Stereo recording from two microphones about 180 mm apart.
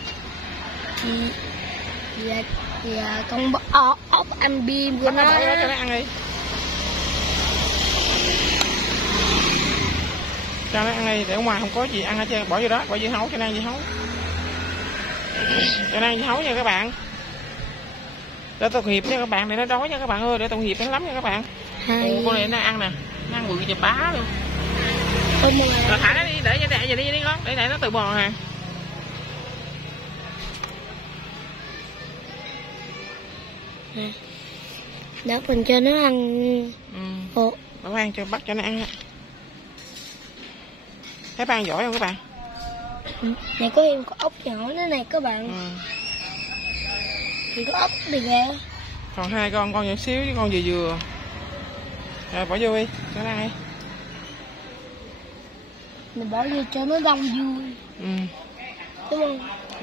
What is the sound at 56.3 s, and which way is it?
Speech, 20° right (ahead or behind).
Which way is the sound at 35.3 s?
50° right (ahead or behind).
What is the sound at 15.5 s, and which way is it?
Speech, centre (ahead or behind).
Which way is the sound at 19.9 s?
10° left (ahead or behind).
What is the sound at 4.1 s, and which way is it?
Speech, 50° right (ahead or behind).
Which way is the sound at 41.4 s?
Centre (ahead or behind).